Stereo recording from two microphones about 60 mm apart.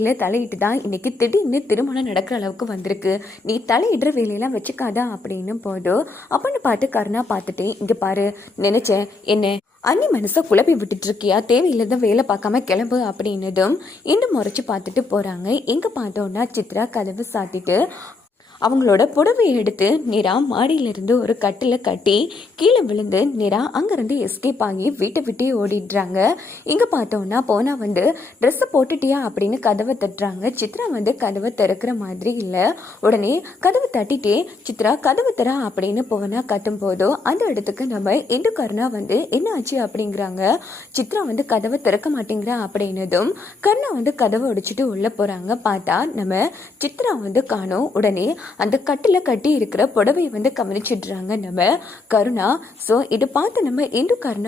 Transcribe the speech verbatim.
இல்லை தலையிட்டு தான் இன்றைக்கி திடீர்னு திருமணம் நடக்கிற அளவுக்கு வந்திருக்கு. நீ தலையிடுற வேலையெல்லாம் வச்சுக்காதா அப்படின்னு போதும். அப்படின்னு பாட்டு கருணா பார்த்துட்டு, இங்கே பாரு, நினச்சேன் என்ன அன்னி மனசை குழப்பி விட்டுட்டு இருக்கியா, தேவையில்லாத வேலை பார்க்காம கிளம்பு அப்படின்னதும் இன்னும் முறைச்சி பார்த்துட்டு போகிறாங்க. எங்கே பார்த்தோன்னா சித்ரா கதவு சாத்திட்டு அவங்களோட புடவையை எடுத்து நிரா மாடியிலிருந்து ஒரு கட்டில் கட்டி கீழே விழுந்து நிரா அங்கேருந்து எஸ்கேப் ஆகி வீட்டை விட்டே ஓடிடுறாங்க. இங்கே பார்த்தோன்னா போனா வந்து ட்ரெஸ்ஸை போட்டுட்டியா அப்படின்னு கதவை தட்டுறாங்க. சித்ரா வந்து கதவை திறக்கிற மாதிரி இல்லை. உடனே கதவை தட்டிட்டே சித்ரா கதவை தரா அப்படின்னு போனா கத்தும் போதோ அந்த இடத்துக்கு நம்ம இந்து கருணா வந்து என்ன ஆச்சு அப்படிங்கிறாங்க. சித்ரா வந்து கதவை திறக்க மாட்டேங்கிறா அப்படின்னதும் கருணா வந்து கதவை உடைச்சிட்டு உள்ளே போகிறாங்க. பார்த்தா நம்ம சித்ரா வந்து காணோம். உடனே அந்த கட்டில் கட்டி இருக்கிற புடவையை வந்து கவனிச்சிடுறாங்க நம்ம கருணா. ஸோ இதை பார்த்து நம்ம இந்து கருணா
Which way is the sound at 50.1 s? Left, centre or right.
Right.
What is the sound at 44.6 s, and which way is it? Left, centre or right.
Speech, right.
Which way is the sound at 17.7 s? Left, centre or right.
Left.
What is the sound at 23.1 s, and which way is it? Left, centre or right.
A woman's voice, right.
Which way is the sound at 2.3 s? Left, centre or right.
Left.